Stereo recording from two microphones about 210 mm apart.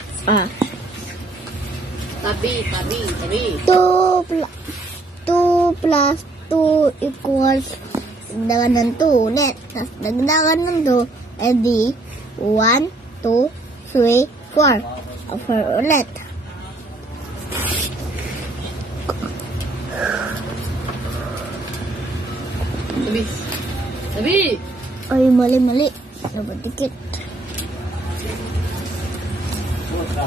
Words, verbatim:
Ah. Tabi, tabi, tabi. two plus two plus two equals dagdagan ng two ulit. Tapos dagdagan ng two, edi one, two, three, four. four ulit. Tabi. Tabi. Ay, mali, mali. Dapat dikit.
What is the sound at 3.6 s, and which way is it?
A woman's voice, 30° left (ahead or behind).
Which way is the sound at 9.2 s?
15° left (ahead or behind).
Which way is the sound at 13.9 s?
15° left (ahead or behind).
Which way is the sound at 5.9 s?
25° left (ahead or behind).